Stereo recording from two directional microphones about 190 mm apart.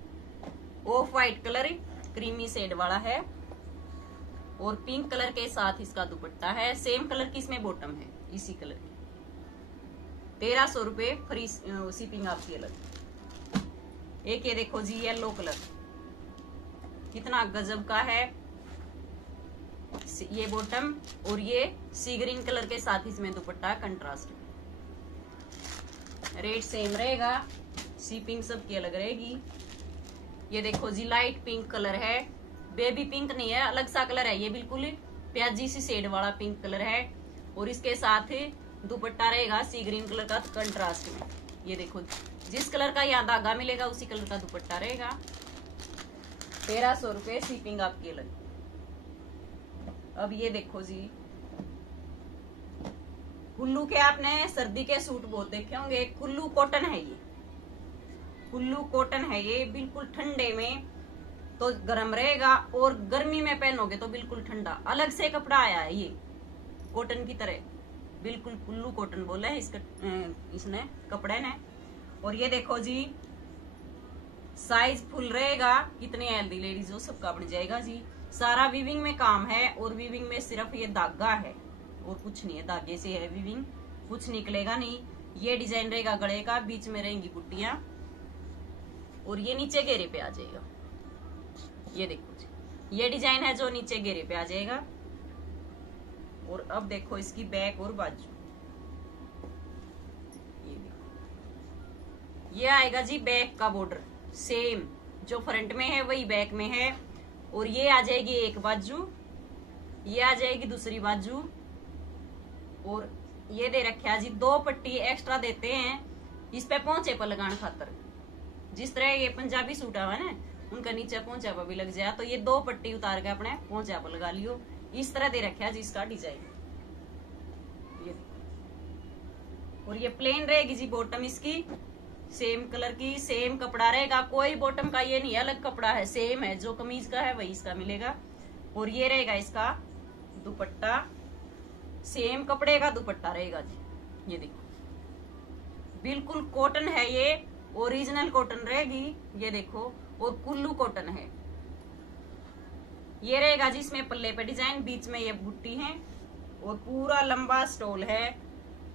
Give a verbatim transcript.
Of white colour creamy shade वाला है और पिंक कलर के साथ इसका दुपट्टा है। सेम कलर की इसमें बॉटम है, इसी कलर की। तेरह सौ रुपए फ्री शिपिंग आपकी अलग। एक ये देखो जी येलो कलर, कितना गजब का है। ये बॉटम और ये सी ग्रीन कलर के साथ इसमें दुपट्टा कंट्रास्ट। रेट सेम रहेगा, शिपिंग सबकी अलग रहेगी। ये देखो जी लाइट पिंक कलर है, बेबी पिंक नहीं है, अलग सा कलर है। ये बिल्कुल प्याजी सी शेड वाला पिंक कलर है और इसके साथ दुपट्टा रहेगा सी ग्रीन कलर का कंट्रास्ट में। ये देखो जिस कलर का यहाँ धागा मिलेगा उसी कलर का दुपट्टा रहेगा। तेरह सौ रुपए शिपिंग आपकी अलग। अब ये देखो जी कुल्लू के, आपने सर्दी के सूट बहुत देखे होंगे। कुल्लू कॉटन है, ये कुल्लू कॉटन है। ये बिल्कुल ठंडे में तो गर्म रहेगा और गर्मी में पहनोगे तो बिल्कुल ठंडा। अलग से कपड़ा आया है ये कॉटन की तरह, बिल्कुल कुल्लू कॉटन बोला है इसका इसने कपड़े ने। और ये देखो जी साइज फुल रहेगा, कितने हेल्दी लेडीज हो सबका बन जाएगा जी। सारा वीविंग में काम है और वीविंग में सिर्फ ये धागा है और कुछ नहीं है, धागे से है वीविंग, कुछ निकलेगा नहीं। ये डिजाइन रहेगा गले का, बीच में रहेंगी बुट्टियां और ये नीचे घेरे पे आ जाएगा। ये देखो जी ये डिजाइन है जो नीचे घेरे पे आ जाएगा। और अब देखो इसकी बैक और बाजू, ये देखो ये आएगा जी बैक का बॉर्डर, सेम जो फ्रंट में है वही बैक में है। और ये आ जाएगी एक बाजू, ये आ जाएगी दूसरी बाजू। और ये दे रखा जी दो पट्टी एक्स्ट्रा देते हैं इस पे पहुंचे पर लगाने खातर। जिस तरह ये पंजाबी सूट आवा ना उनका नीचे पहुंचा पर भी लग जाए, तो ये दो पट्टी उतार के अपने पहुंचा पर लगा लियो। इस तरह दे रखा जी इसका डिजाइन। ये और ये प्लेन रहेगी जी बॉटम इसकी, सेम कलर की, सेम कपड़ा रहेगा। कोई बॉटम का ये नहीं अलग कपड़ा है, सेम है, जो कमीज का है वही इसका मिलेगा। और ये रहेगा इसका दुपट्टा, सेम कपड़े का दुपट्टा रहेगा जी। ये देखो बिल्कुल कॉटन है, ये ओरिजिनल कॉटन रहेगी। ये देखो और कुल्लू कॉटन है। ये रहेगा जी इसमें पल्ले पे डिजाइन, बीच में ये बुट्टी है और पूरा लंबा स्टोल है।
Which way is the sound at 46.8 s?
5° left (ahead or behind).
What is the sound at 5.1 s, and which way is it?
A woman's voice, centre (ahead or behind).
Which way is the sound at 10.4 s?
Centre (ahead or behind).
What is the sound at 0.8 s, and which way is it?
A woman's voice, 5° right (ahead or behind).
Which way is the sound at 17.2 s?
10° right (ahead or behind).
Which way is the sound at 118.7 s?
Centre (ahead or behind).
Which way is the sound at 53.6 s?
15° right (ahead or behind).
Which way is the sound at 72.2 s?
10° right (ahead or behind).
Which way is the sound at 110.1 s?
5° right (ahead or behind).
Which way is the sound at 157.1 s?
10° right (ahead or behind).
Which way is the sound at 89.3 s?
10° right (ahead or behind).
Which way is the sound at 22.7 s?
Centre (ahead or behind).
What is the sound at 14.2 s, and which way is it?
A woman's voice, 5° right (ahead or behind).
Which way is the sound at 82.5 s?
10° right (ahead or behind).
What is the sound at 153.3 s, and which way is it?
A woman's voice, centre (ahead or behind).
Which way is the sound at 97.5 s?
5° right (ahead or behind).